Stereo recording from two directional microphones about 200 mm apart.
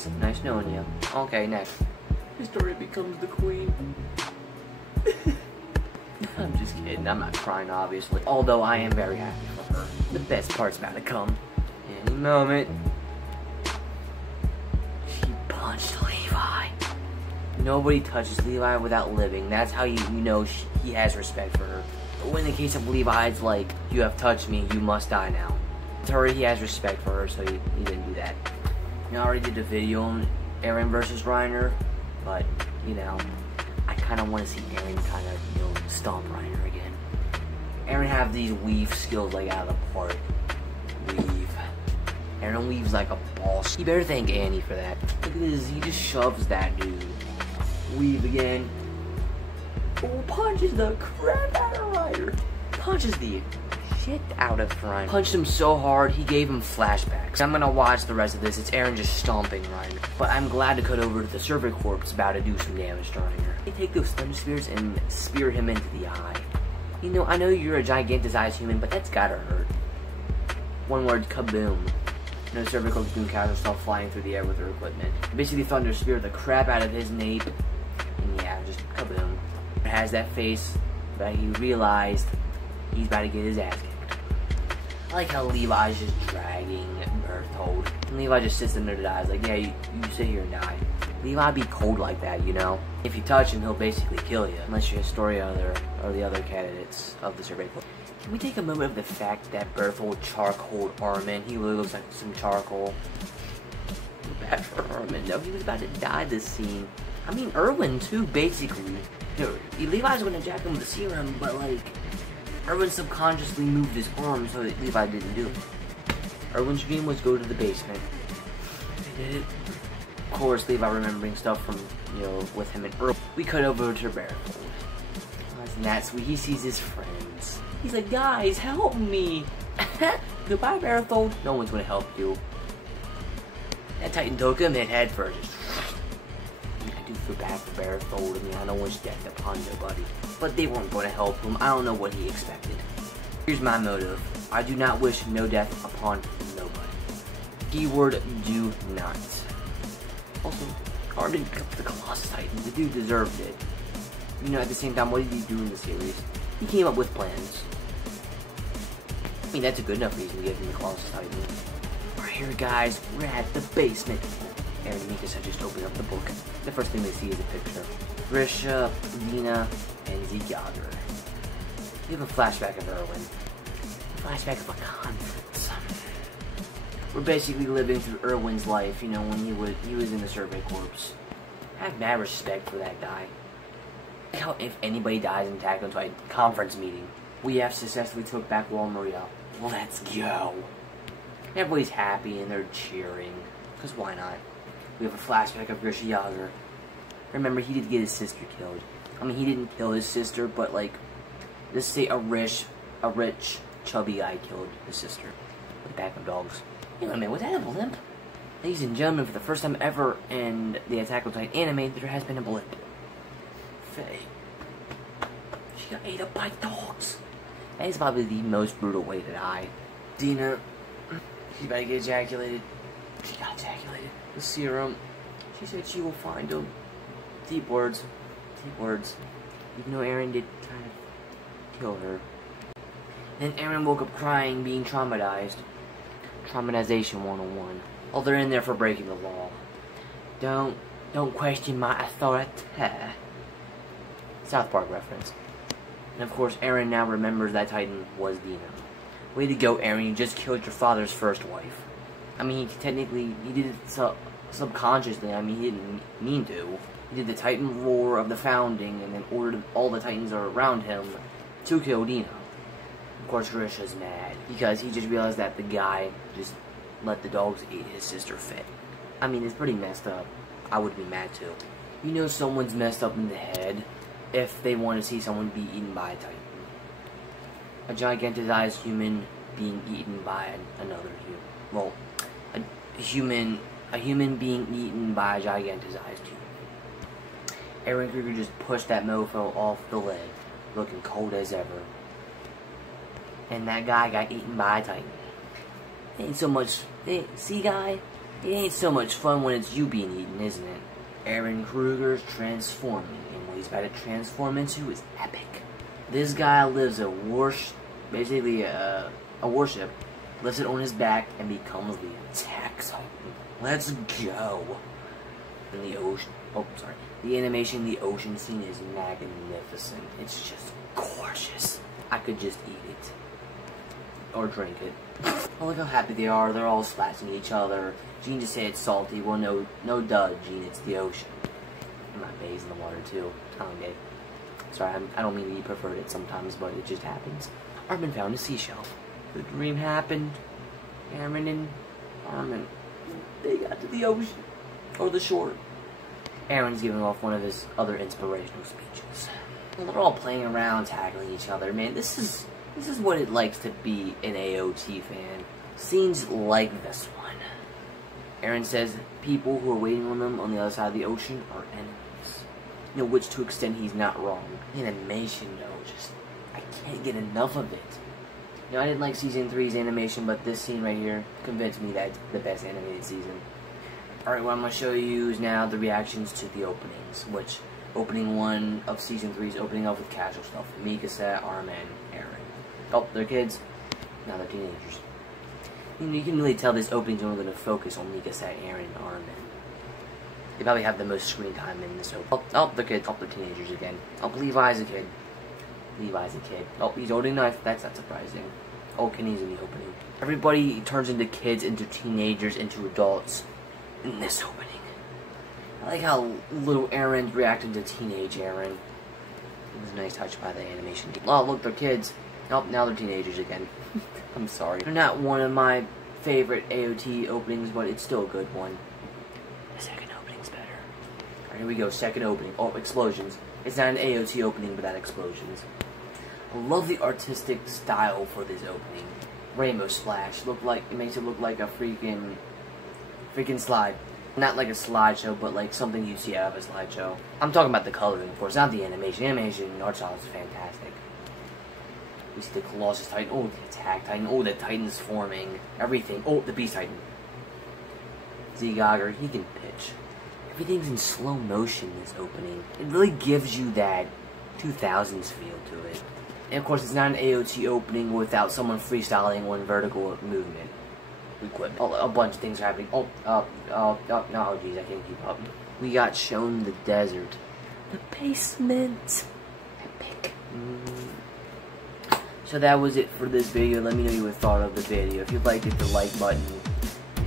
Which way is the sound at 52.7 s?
5° right (ahead or behind).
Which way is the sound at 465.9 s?
10° right (ahead or behind).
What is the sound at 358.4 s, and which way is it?
Speech, 5° right (ahead or behind).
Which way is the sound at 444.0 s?
10° right (ahead or behind).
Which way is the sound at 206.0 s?
10° right (ahead or behind).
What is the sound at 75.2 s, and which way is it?
Speech, 10° right (ahead or behind).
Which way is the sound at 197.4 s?
10° right (ahead or behind).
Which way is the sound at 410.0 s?
10° right (ahead or behind).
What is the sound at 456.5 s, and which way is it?
Speech, 10° right (ahead or behind).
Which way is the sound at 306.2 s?
10° right (ahead or behind).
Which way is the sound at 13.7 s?
Centre (ahead or behind).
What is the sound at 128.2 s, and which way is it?
A woman's voice, 10° right (ahead or behind).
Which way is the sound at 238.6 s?
5° right (ahead or behind).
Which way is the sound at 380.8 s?
15° right (ahead or behind).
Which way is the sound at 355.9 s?
10° right (ahead or behind).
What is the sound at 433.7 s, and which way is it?
Speech, 10° right (ahead or behind).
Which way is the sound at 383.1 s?
10° right (ahead or behind).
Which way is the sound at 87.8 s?
10° right (ahead or behind).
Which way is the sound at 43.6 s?
Centre (ahead or behind).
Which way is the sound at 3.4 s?
15° left (ahead or behind).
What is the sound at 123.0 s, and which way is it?
Speech, 5° right (ahead or behind).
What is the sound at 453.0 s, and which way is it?
Speech, 10° right (ahead or behind).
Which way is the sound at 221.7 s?
15° right (ahead or behind).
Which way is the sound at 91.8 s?
10° right (ahead or behind).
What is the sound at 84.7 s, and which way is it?
Vehicle, centre (ahead or behind).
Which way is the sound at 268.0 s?
10° right (ahead or behind).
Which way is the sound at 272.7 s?
10° right (ahead or behind).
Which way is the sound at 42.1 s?
10° right (ahead or behind).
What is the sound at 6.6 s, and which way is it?
Speech, 10° right (ahead or behind).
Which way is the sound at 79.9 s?
5° right (ahead or behind).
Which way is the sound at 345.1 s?
15° right (ahead or behind).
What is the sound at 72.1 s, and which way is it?
Speech, centre (ahead or behind).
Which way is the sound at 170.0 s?
Centre (ahead or behind).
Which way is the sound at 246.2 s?
10° right (ahead or behind).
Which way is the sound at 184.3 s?
10° right (ahead or behind).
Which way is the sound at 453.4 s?
15° right (ahead or behind).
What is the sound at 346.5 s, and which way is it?
Speech, 10° right (ahead or behind).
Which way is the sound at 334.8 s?
10° right (ahead or behind).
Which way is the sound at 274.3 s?
10° right (ahead or behind).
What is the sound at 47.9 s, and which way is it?
Music, centre (ahead or behind).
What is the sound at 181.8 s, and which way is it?
Speech, 10° right (ahead or behind).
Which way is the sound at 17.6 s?
10° right (ahead or behind).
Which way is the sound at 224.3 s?
15° right (ahead or behind).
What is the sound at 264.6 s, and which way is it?
Speech, 10° right (ahead or behind).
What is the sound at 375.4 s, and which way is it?
Speech, 10° right (ahead or behind).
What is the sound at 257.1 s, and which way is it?
Speech, 10° right (ahead or behind).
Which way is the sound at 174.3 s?
10° right (ahead or behind).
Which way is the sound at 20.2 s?
10° right (ahead or behind).